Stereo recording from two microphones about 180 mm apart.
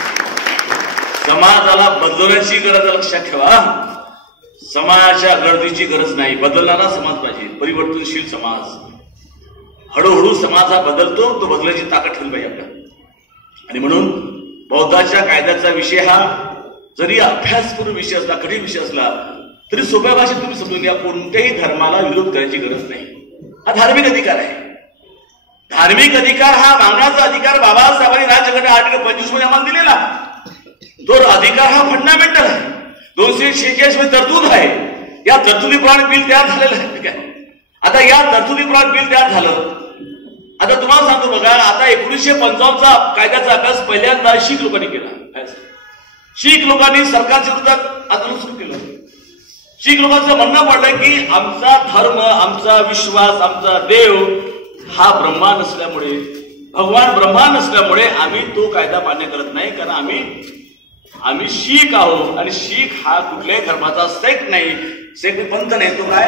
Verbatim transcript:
समाजाला बदलण्याची गरज लक्षात ठेवा. समाजाच्या गर्दीची गरज नाही, बदलणारा समाज पाहिजे, परिवर्तनशील समाज. हळूहळू समाज हा बदलतो, तो बदलायची ताकद ठेवली पाहिजे आपल्याला. आणि म्हणून बौद्धाच्या कायद्याचा विषय हा जरी अभ्यासपूर्ण विषय असला, कठीण विषय असला, तरी सोप्या भाषेत तुम्ही समजून घ्या. कोणत्याही धर्माला विरोध करायची गरज नाही. हा धार्मिक अधिकार आहे. धार्मिक अधिकार हा मागण्याचा अधिकार बाबासाहेबांनी राज्यघटना आर्टिकल पंचवीस मध्ये आम्हाला दिलेला. तो अधिकार हा फंडामेंटल आहे. दोनशे शेहेचाळीस मध्ये तरतूद आहे. या तरतुदीप्रमाणे बिल तयार झालेलं आहे. ठीक आहे. आता या तरतुदीप्रमाणे बिल तयार झालं. आता तुम्हाला सांगतो बघा, आता एकोणीसशे पंचावन्नचा कायद्याचा अभ्यास पहिल्यांदा शीख लोकांनी केला. शीख लोकांनी सरकारच्या विरोधात आंदोलन सुरू केलं. शीख लोकांचं म्हणणं पडलं की आमचा धर्म, आमचा विश्वास, आमचा देव हा ब्रह्मा नसल्यामुळे, भगवान ब्रह्मा नसल्यामुळे आम्ही तो कायदा मान्य करत नाही. कारण आम्ही आम्ही शीख आहोत आणि शीख हा कुठल्याही धर्माचा सेक्ट नाही, सेक्ट पंथ नाही. तो काय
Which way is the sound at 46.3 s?
45° left (ahead or behind).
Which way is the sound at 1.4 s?
50° left (ahead or behind).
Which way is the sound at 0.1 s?
70° right (ahead or behind).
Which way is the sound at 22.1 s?
50° left (ahead or behind).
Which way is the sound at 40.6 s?
50° left (ahead or behind).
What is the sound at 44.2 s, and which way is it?
A man's voice, 40° left (ahead or behind).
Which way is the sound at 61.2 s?
30° left (ahead or behind).